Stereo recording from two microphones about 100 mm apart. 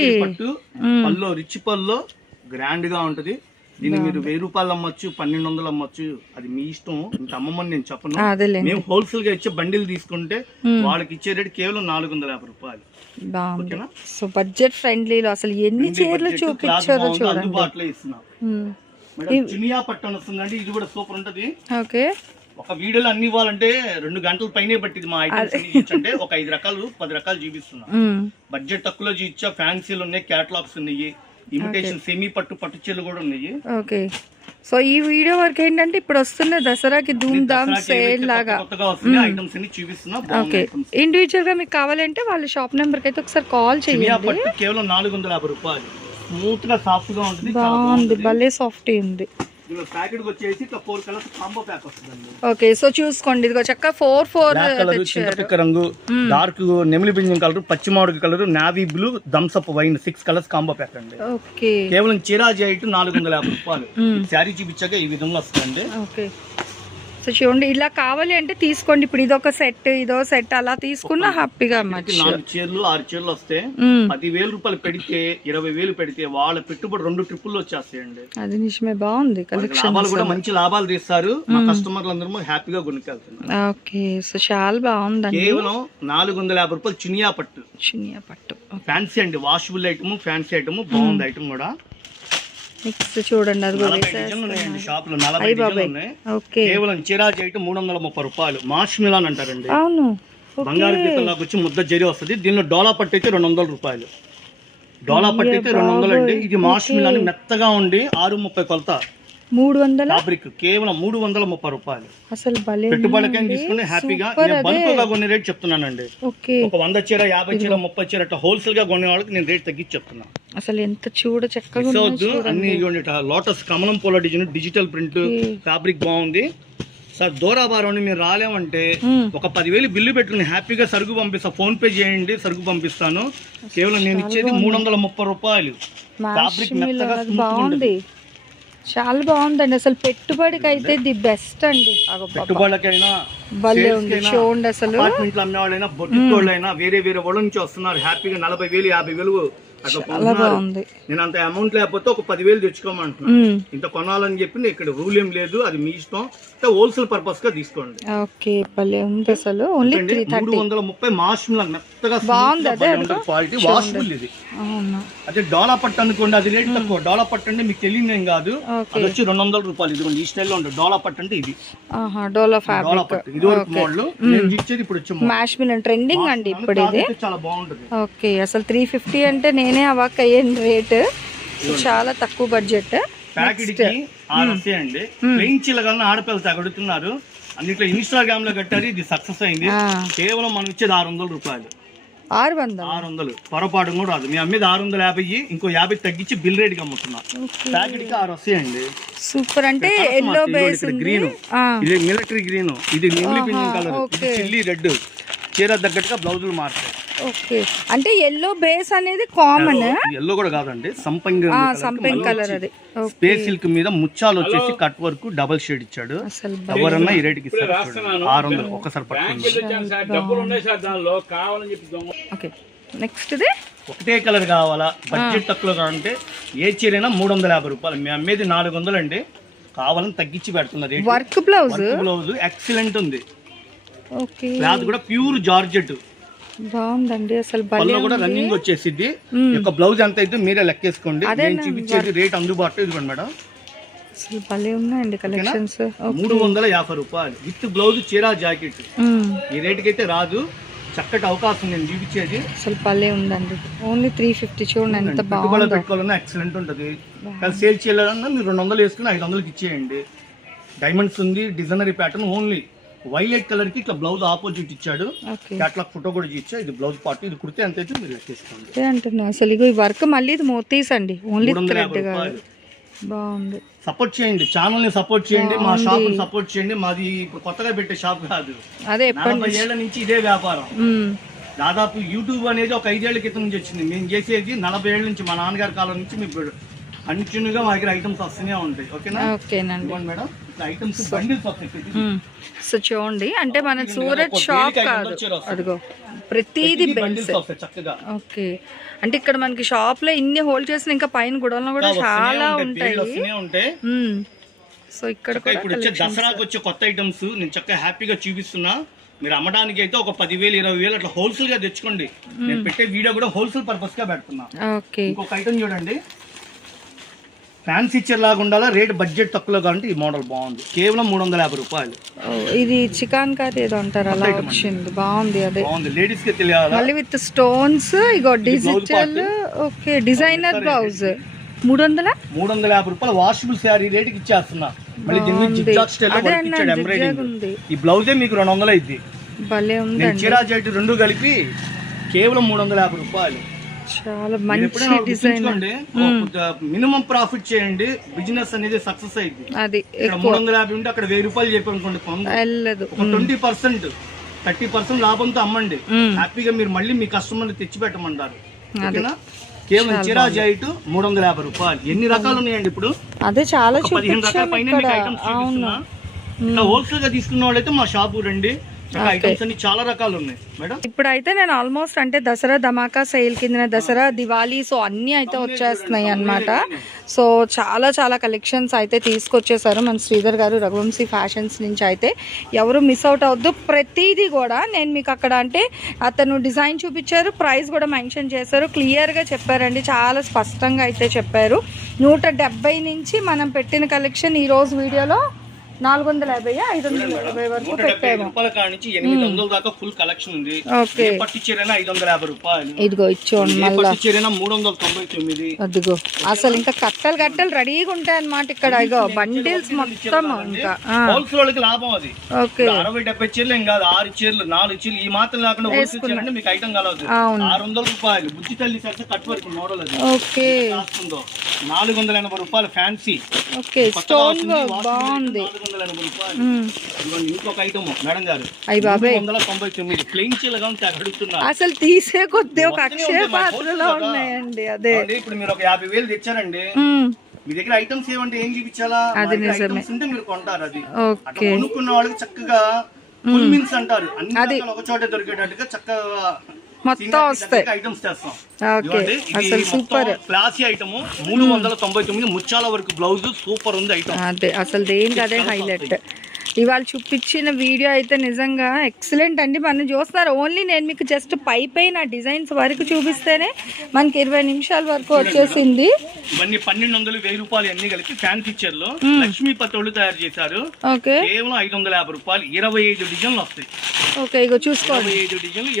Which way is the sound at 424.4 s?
60° right (ahead or behind).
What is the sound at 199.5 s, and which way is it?
Speech, 5° right (ahead or behind).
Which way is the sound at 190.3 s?
30° right (ahead or behind).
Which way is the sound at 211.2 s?
25° right (ahead or behind).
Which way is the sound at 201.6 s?
25° right (ahead or behind).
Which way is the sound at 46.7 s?
30° right (ahead or behind).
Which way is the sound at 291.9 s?
15° right (ahead or behind).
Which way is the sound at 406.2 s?
40° right (ahead or behind).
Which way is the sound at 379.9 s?
45° right (ahead or behind).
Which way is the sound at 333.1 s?
50° right (ahead or behind).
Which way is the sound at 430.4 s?
55° right (ahead or behind).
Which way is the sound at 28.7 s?
40° right (ahead or behind).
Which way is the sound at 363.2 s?
60° right (ahead or behind).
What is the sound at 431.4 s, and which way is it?
A man's voice, 40° right (ahead or behind).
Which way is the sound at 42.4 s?
40° right (ahead or behind).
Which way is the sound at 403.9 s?
45° right (ahead or behind).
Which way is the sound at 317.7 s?
25° right (ahead or behind).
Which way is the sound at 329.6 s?
25° right (ahead or behind).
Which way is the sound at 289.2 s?
45° right (ahead or behind).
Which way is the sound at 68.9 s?
15° right (ahead or behind).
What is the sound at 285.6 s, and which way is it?
Speech, 15° right (ahead or behind).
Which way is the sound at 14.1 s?
85° right.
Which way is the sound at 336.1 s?
20° right (ahead or behind).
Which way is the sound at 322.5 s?
30° right (ahead or behind).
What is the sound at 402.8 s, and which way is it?
Speech, 55° right (ahead or behind).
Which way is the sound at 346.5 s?
20° right (ahead or behind).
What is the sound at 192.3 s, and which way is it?
Speech, 35° right (ahead or behind).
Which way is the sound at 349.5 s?
5° right (ahead or behind).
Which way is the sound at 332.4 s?
35° right (ahead or behind).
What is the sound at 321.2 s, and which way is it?
Speech, 15° right (ahead or behind).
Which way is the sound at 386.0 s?
30° right (ahead or behind).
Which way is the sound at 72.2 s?
20° right (ahead or behind).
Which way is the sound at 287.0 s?
20° right (ahead or behind).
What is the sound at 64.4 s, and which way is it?
Speech, 35° right (ahead or behind).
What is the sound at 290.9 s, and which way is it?
Speech, 45° right (ahead or behind).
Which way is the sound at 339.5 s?
10° right (ahead or behind).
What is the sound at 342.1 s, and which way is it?
Speech, 60° right (ahead or behind).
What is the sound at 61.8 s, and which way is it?
Speech, 35° right (ahead or behind).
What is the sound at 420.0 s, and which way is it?
Speech, 45° right (ahead or behind).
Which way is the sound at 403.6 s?
70° right (ahead or behind).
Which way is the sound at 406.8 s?
30° right (ahead or behind).